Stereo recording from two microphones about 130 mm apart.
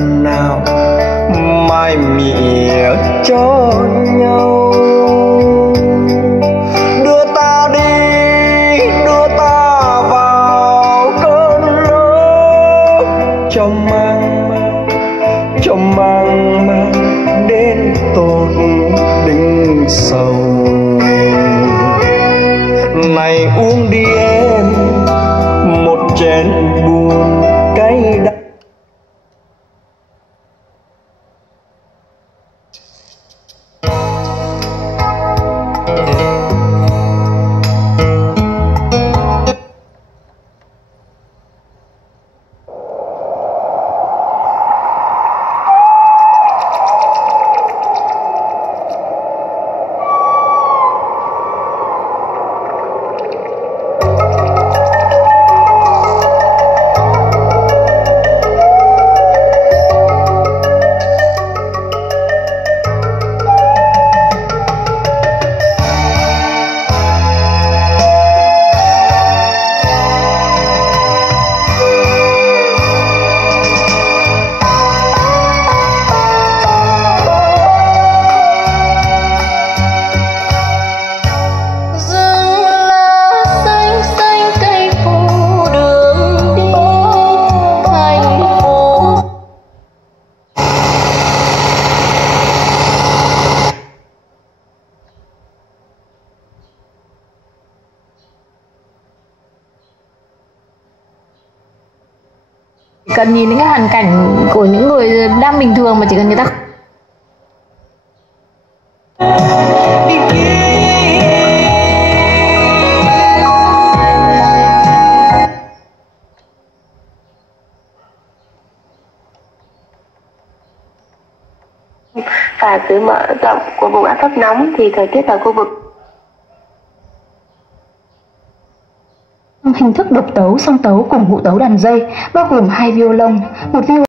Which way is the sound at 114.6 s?
30° left (ahead or behind).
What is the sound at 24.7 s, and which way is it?
Music, 30° right (ahead or behind).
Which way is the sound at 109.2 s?
10° right (ahead or behind).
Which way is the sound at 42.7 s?
15° right (ahead or behind).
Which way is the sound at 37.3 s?
20° right (ahead or behind).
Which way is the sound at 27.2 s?
45° left (ahead or behind).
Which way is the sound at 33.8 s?
10° right (ahead or behind).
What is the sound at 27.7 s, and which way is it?
Music, centre (ahead or behind).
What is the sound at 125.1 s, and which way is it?
Speech, 30° left (ahead or behind).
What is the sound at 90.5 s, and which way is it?
Vehicle, 5° right (ahead or behind).